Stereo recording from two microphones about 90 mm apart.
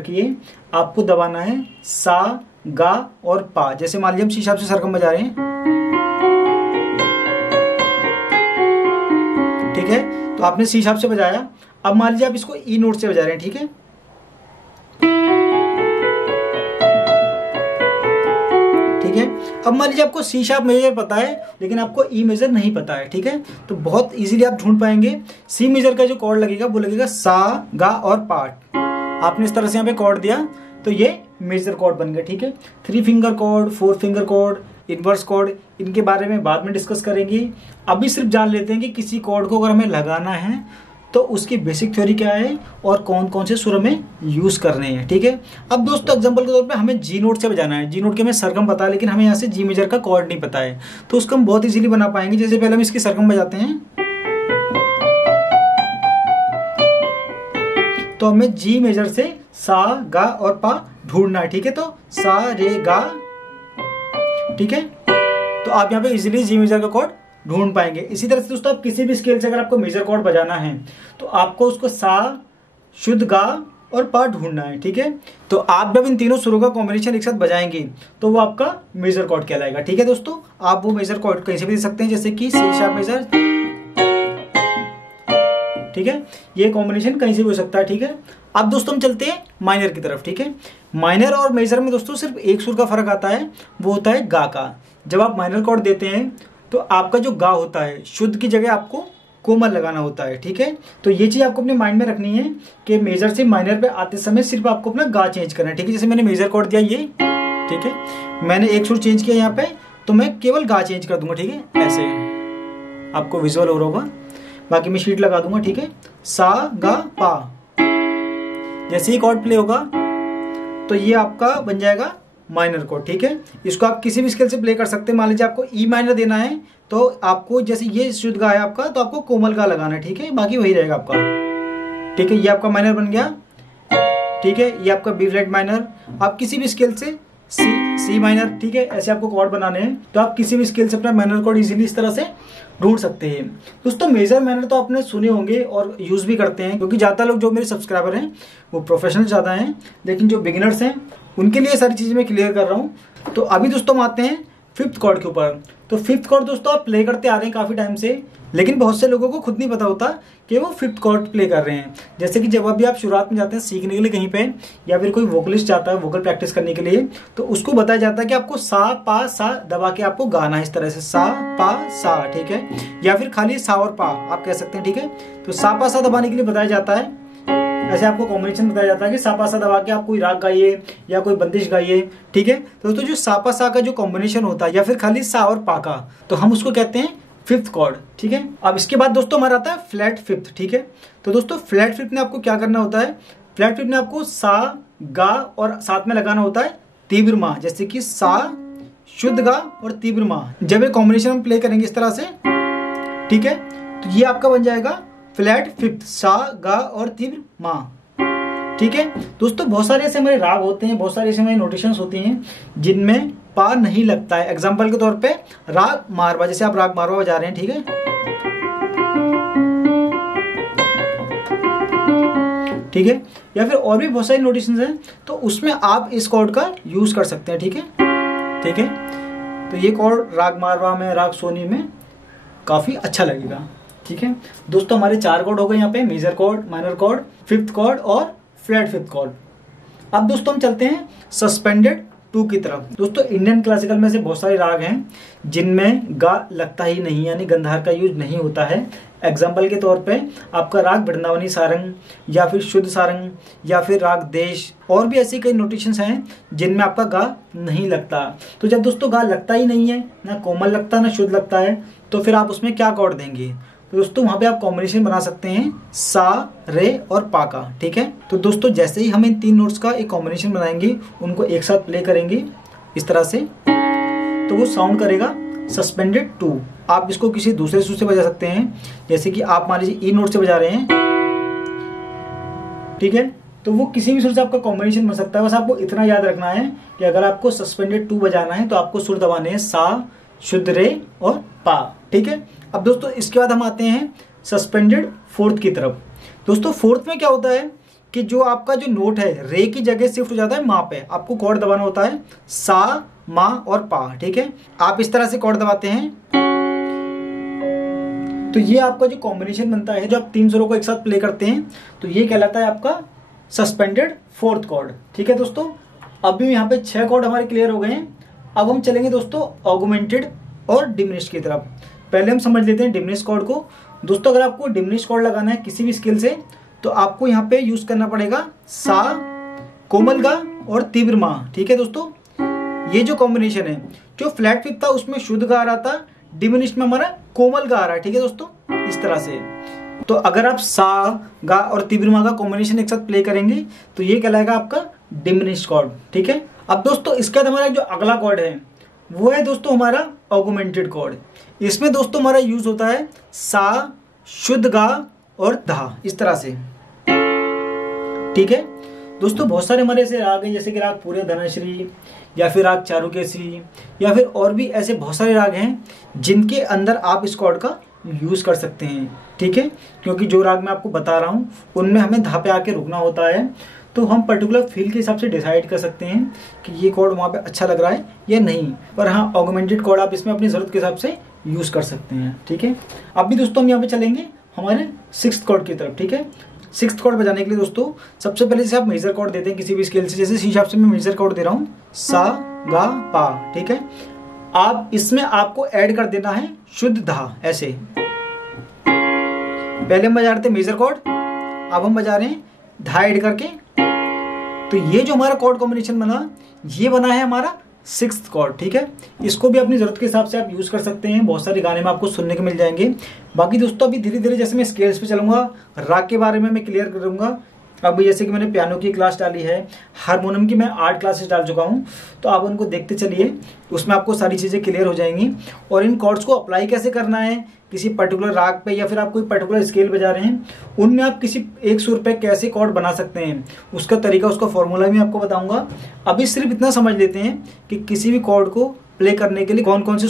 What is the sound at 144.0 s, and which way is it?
Speech, 15° left (ahead or behind).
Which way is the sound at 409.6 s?
15° right (ahead or behind).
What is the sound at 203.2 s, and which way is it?
Speech, 5° right (ahead or behind).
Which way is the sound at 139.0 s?
15° right (ahead or behind).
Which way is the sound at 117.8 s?
20° right (ahead or behind).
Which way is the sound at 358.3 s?
Centre (ahead or behind).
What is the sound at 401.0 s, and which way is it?
Keyboard, 20° right (ahead or behind).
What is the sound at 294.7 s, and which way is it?
Speech, 15° right (ahead or behind).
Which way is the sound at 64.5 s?
5° right (ahead or behind).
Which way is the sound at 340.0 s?
Centre (ahead or behind).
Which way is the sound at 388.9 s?
15° right (ahead or behind).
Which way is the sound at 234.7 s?
5° left (ahead or behind).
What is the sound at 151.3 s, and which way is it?
Speech, 5° right (ahead or behind).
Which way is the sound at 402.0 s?
Centre (ahead or behind).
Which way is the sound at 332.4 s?
25° right (ahead or behind).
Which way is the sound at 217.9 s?
25° right (ahead or behind).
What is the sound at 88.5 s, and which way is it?
Speech, 5° right (ahead or behind).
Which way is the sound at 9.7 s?
5° right (ahead or behind).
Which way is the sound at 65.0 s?
20° right (ahead or behind).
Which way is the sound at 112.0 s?
20° right (ahead or behind).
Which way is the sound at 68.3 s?
15° right (ahead or behind).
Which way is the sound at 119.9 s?
25° right (ahead or behind).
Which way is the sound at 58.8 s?
15° right (ahead or behind).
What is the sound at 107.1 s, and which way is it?
Music, 20° right (ahead or behind).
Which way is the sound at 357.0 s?
20° right (ahead or behind).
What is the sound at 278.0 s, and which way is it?
Speech, 5° right (ahead or behind).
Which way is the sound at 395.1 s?
15° right (ahead or behind).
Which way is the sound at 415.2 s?
Centre (ahead or behind).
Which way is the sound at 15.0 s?
20° right (ahead or behind).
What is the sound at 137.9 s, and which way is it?
Speech, centre (ahead or behind).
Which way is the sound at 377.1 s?
5° right (ahead or behind).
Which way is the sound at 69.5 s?
20° right (ahead or behind).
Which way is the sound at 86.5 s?
15° right (ahead or behind).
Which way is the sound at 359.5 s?
15° right (ahead or behind).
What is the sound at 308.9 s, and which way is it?
Speech, 15° right (ahead or behind).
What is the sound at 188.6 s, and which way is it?
Speech, 15° right (ahead or behind).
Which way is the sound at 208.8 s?
5° right (ahead or behind).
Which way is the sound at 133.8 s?
20° right (ahead or behind).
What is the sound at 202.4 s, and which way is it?
Keyboard, 20° right (ahead or behind).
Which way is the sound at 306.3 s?
20° right (ahead or behind).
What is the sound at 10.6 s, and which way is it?
Speech, 10° right (ahead or behind).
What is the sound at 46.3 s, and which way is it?
Speech, 5° right (ahead or behind).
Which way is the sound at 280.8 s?
25° right (ahead or behind).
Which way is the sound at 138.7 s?
15° right (ahead or behind).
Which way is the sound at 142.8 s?
5° left (ahead or behind).